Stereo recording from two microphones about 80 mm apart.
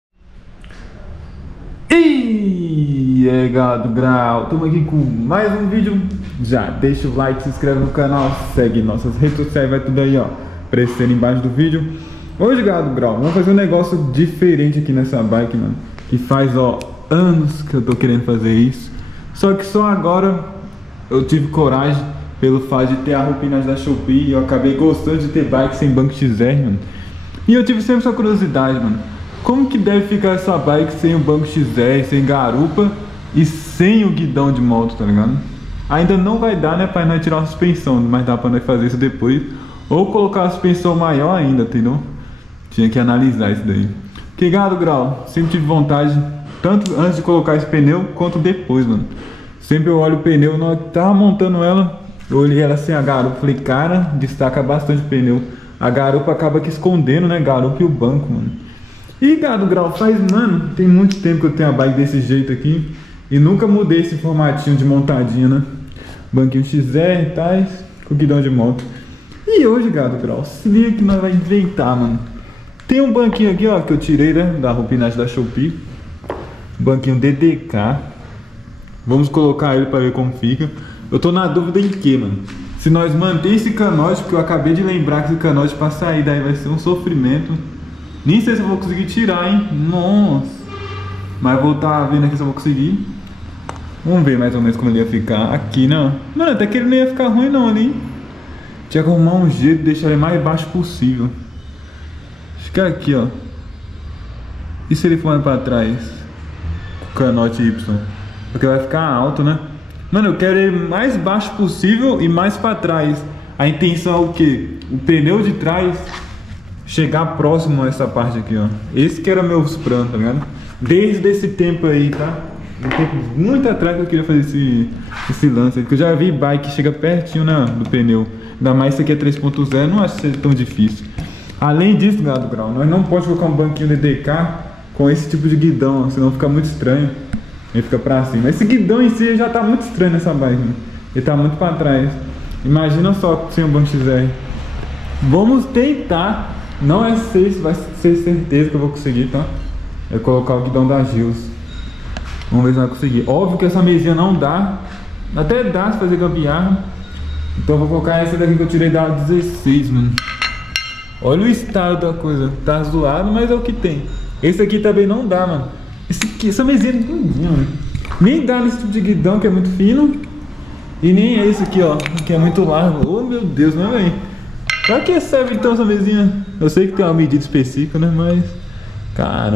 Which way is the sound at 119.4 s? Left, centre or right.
Centre.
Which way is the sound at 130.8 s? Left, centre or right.
Right.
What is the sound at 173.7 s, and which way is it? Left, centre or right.
Speech, right.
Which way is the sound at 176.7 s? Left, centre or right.
Right.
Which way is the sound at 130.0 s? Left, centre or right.
Centre.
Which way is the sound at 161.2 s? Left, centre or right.
Right.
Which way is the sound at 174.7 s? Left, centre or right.
Centre.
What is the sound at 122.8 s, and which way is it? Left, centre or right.
Speech, centre.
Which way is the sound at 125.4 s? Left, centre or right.
Right.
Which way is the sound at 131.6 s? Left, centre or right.
Right.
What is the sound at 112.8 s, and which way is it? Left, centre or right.
A man's voice, right.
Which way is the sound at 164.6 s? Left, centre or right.
Right.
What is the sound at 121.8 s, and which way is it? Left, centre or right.
A man's voice, right.